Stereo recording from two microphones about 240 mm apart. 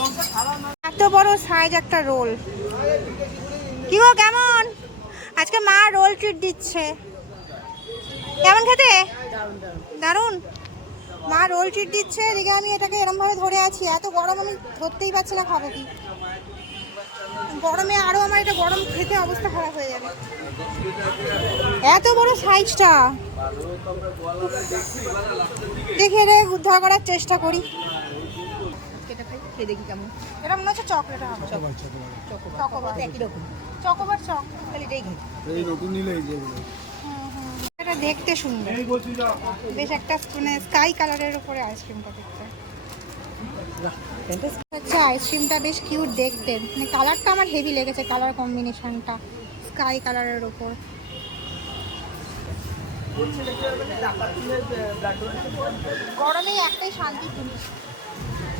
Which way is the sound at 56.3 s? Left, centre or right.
Centre.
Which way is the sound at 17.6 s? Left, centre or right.
Centre.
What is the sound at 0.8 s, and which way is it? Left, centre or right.
Speech, centre.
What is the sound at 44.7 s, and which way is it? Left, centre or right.
Speech, centre.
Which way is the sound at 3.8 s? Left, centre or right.
Centre.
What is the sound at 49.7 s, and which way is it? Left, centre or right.
Speech, right.